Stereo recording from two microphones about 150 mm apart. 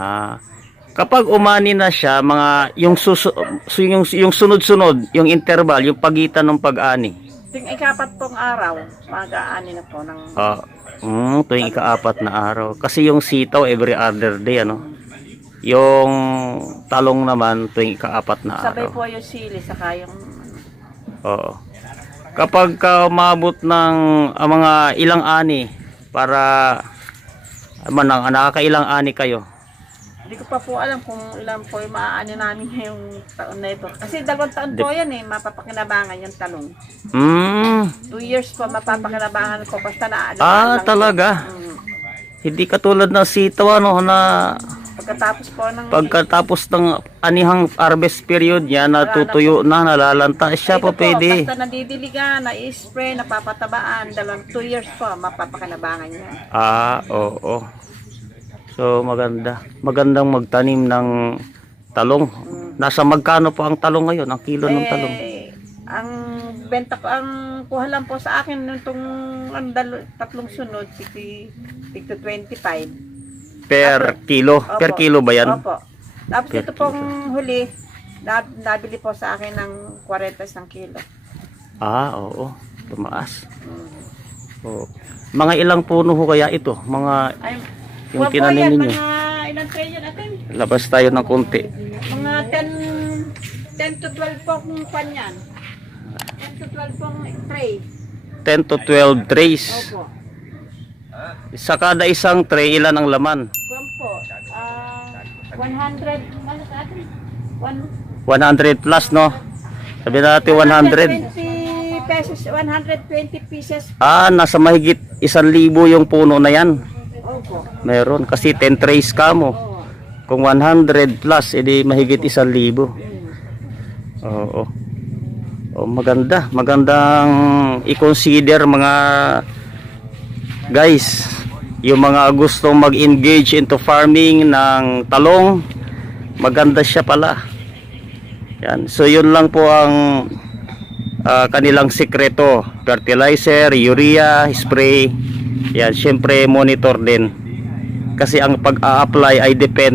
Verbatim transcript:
Uh, kapag umani na siya, mga yung susu, yung yung sunod-sunod, yung interval, yung pagitan ng pag-ani. Tuwing ikapat pong araw, mag-aani na po ng uh, mm, tuwing ikaapat na araw. Kasi yung sitaw every other day, ano. Yung talong naman tuwing ikaapat na araw. Sabay po yung sili saka yung oo. Kapag ka umabot ng uh, mga ilang ani para man uh, nakakailang ani kayo? Hindi ko pa po alam kung ilan po yung maaani namin ngayong taon na ito. Kasi dalawang taon po yan eh, mapapakinabangan yung talong. Mm. Two years po mapapakinabangan ko basta na ah, talaga? Mm. Hindi katulad ng sitaw ano na pagkatapos po ng pagkatapos ng anihang harvest period niya natutuyo na, nalalanta siya po pwede. Basta nadidiligan, na-spray, napapatabaan, dalawang two years po mapapakinabangan niya. Ah, oo. oo. So maganda. Magandang magtanim ng talong. Hmm. Nasa magkano po ang talong ngayon? Ang kilo eh, ng talong? Ang benta ko, ang kuha lang po sa akin nitong ang dalo, tatlong sunod, tigto twenty-five. Per Tapos, kilo? Opo. Per kilo ba yan? Opo. Tapos per ito pong kilo. Huli, nabili po sa akin ng forty ng kilo. Ah, oo. Tumaas. Hmm. Oo. Mga ilang puno ho kaya ito? Mga Ay, yung tinanim ninyo? Mga ilang tray yan atin? Labas tayo ng konti. Mga ten to twelve pong pan yan. ten to twelve pong tray. ten to twelve trays. Opo. Sa kada isang tray, ilan ang laman? Kwan po, uh, one hundred, ano sa atin? one hundred plus, no? Sabi natin one hundred. one hundred twenty pesos, one hundred twenty pieces. Ah, nasa mahigit isang libo yung puno na yan. Opo. Meron, kasi ten trays ka mo. Oo. Kung one hundred plus, edi mahigit isang libo. Oo. Oh, maganda. Magandang i-consider mga guys, yung mga gustong mag-engage into farming ng talong, maganda siya pala. Yan. So yun lang po ang uh, kanilang sikreto. Fertilizer, urea, spray. Yan, syempre monitor din. Kasi ang pag-a-apply ay depende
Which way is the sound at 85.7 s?
10° left (ahead or behind).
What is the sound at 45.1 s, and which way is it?
A man's voice, centre (ahead or behind).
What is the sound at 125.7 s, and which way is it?
Speech, centre (ahead or behind).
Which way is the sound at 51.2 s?
15° left (ahead or behind).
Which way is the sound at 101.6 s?
Centre (ahead or behind).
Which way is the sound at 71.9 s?
Centre (ahead or behind).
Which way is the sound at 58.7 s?
10° left (ahead or behind).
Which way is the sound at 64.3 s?
15° left (ahead or behind).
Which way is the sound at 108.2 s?
5° right (ahead or behind).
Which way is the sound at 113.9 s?
Centre (ahead or behind).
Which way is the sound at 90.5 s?
Centre (ahead or behind).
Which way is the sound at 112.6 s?
65° right (ahead or behind).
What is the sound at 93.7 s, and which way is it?
A man's voice, centre (ahead or behind).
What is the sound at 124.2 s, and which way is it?
Speech, centre (ahead or behind).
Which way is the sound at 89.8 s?
45° right (ahead or behind).